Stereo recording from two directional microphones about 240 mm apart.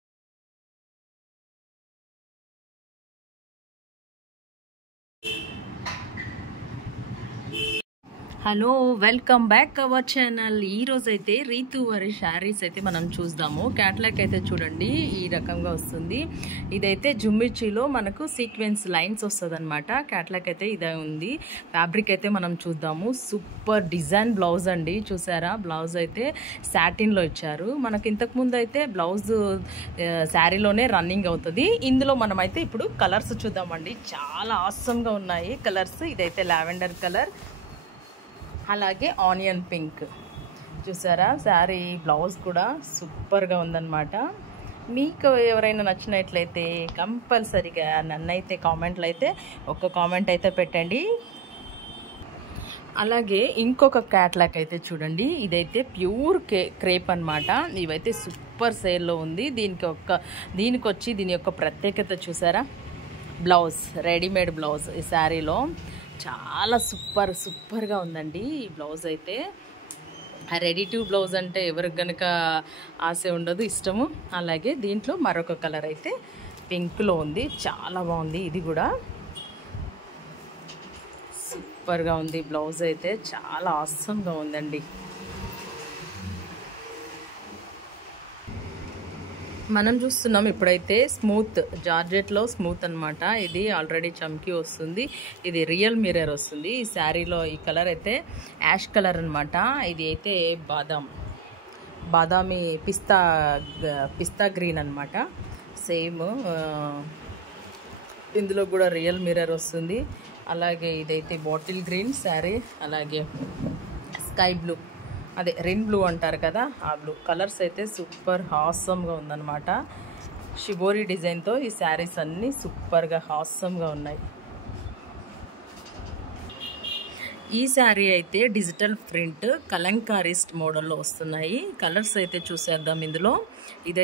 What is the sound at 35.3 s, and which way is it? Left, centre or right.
A woman's voice, right.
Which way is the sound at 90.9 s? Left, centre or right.
Centre.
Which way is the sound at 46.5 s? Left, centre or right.
Centre.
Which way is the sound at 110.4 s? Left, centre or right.
Right.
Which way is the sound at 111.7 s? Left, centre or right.
Centre.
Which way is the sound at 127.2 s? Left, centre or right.
Right.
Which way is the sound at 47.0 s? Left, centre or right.
Right.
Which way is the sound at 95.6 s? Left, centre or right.
Centre.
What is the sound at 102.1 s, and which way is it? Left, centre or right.
Speech, centre.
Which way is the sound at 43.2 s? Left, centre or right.
Right.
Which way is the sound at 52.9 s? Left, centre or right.
Centre.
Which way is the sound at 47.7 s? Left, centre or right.
Centre.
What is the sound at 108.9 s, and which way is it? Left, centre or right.
Speech, right.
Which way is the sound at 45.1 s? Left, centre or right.
Right.